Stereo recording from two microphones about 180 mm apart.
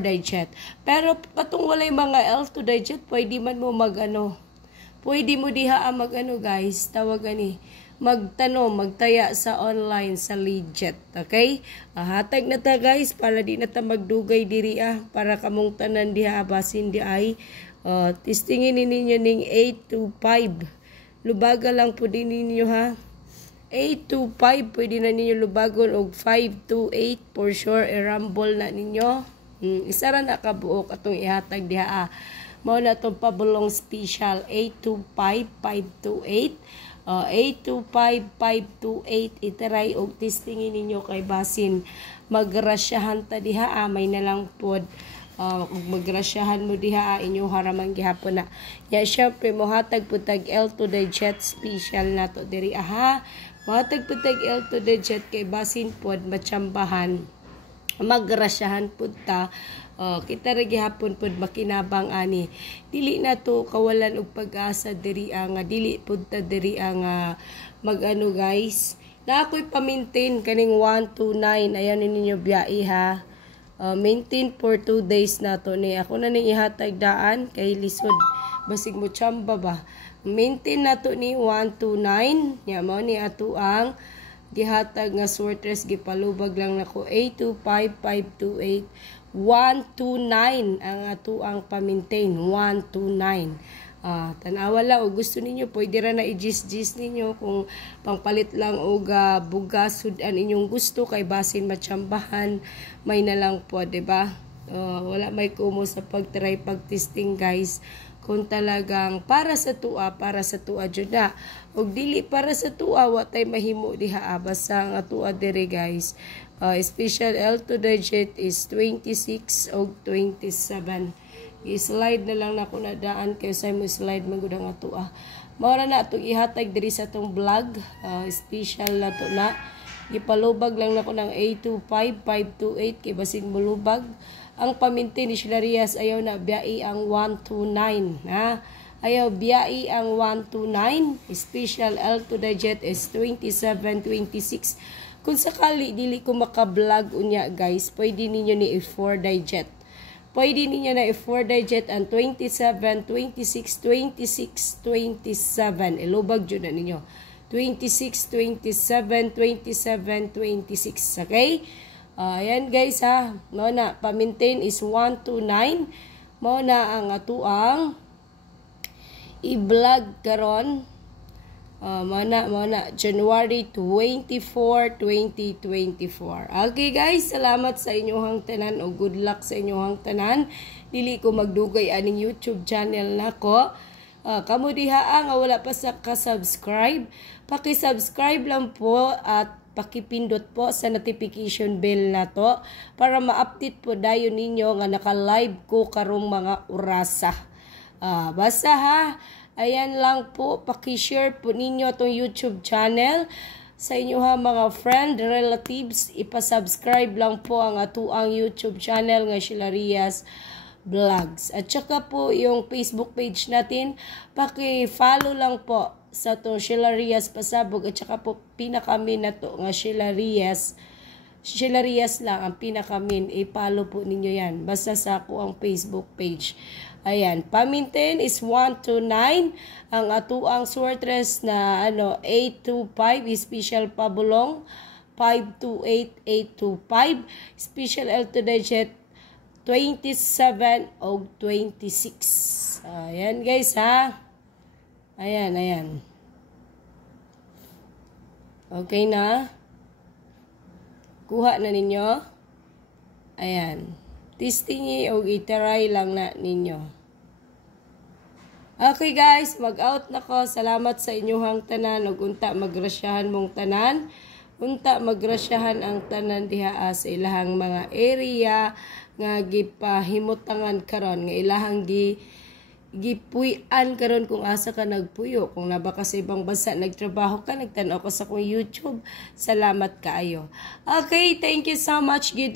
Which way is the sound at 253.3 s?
35° left (ahead or behind).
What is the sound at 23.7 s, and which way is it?
Speech, 40° left (ahead or behind).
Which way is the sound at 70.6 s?
35° left (ahead or behind).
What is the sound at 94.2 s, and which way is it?
Speech, 40° left (ahead or behind).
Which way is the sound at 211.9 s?
30° left (ahead or behind).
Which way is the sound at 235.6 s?
35° left (ahead or behind).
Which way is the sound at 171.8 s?
35° left (ahead or behind).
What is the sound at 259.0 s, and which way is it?
A woman's voice, 40° left (ahead or behind).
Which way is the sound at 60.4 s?
35° left (ahead or behind).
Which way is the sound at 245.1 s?
35° left (ahead or behind).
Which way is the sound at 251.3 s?
35° left (ahead or behind).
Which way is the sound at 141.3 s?
40° left (ahead or behind).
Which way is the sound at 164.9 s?
30° left (ahead or behind).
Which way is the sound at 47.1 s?
40° left (ahead or behind).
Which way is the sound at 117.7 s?
35° left (ahead or behind).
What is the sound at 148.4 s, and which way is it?
A woman's voice, 35° left (ahead or behind).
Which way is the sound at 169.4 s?
30° left (ahead or behind).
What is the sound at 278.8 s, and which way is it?
Speech, 25° left (ahead or behind).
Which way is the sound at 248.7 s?
35° left (ahead or behind).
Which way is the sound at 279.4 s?
35° left (ahead or behind).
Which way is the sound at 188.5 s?
35° left (ahead or behind).